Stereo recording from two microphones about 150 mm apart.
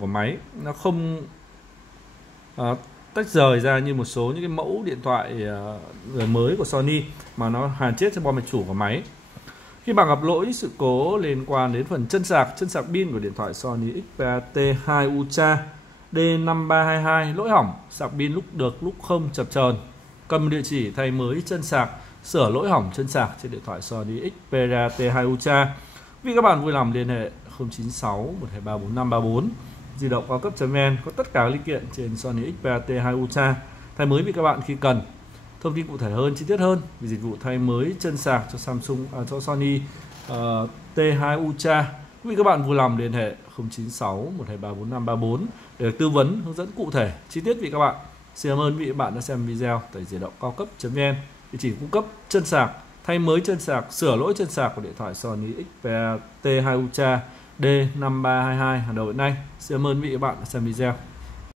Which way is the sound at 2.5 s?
Centre (ahead or behind).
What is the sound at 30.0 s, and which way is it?
Speech, 15° right (ahead or behind).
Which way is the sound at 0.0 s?
5° right (ahead or behind).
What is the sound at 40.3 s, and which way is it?
Speech, 35° right (ahead or behind).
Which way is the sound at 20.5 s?
5° right (ahead or behind).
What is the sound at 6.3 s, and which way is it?
Speech, 15° right (ahead or behind).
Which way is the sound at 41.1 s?
5° right (ahead or behind).